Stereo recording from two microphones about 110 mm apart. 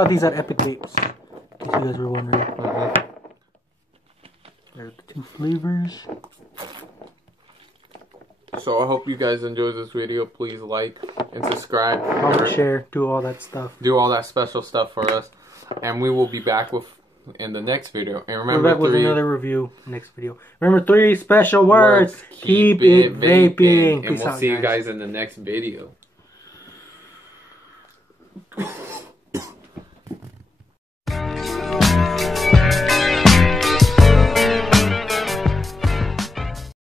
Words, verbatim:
Oh, these are epic vapes, if you guys were wondering. Mm-hmm. There's the two flavors. So I hope you guys enjoyed this video. Please like and subscribe. Comment, share, do all that stuff. Do all that special stuff for us. And we will be back with in the next video. And remember, we're back with another review next video. Remember, three special words. words keep, keep it vaping. vaping. And Peace we'll out, see guys. you guys in the next video.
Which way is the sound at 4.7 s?
30° left (ahead or behind).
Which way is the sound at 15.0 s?
30° right (ahead or behind).